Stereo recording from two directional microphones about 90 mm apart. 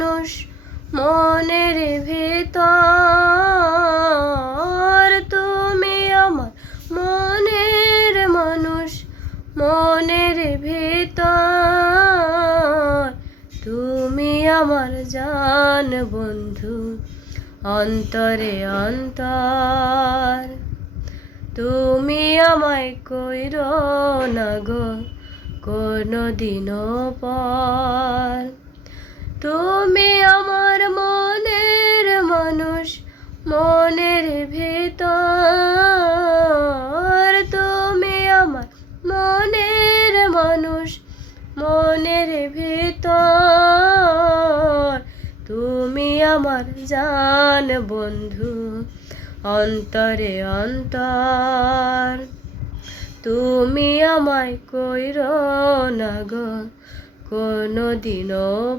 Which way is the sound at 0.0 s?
35° left (ahead or behind).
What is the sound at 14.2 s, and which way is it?
Female singing, 35° left (ahead or behind).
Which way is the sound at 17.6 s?
35° left (ahead or behind).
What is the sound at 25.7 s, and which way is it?
Mantra, 35° left (ahead or behind).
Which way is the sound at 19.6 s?
35° left (ahead or behind).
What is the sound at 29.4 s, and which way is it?
Female singing, 35° left (ahead or behind).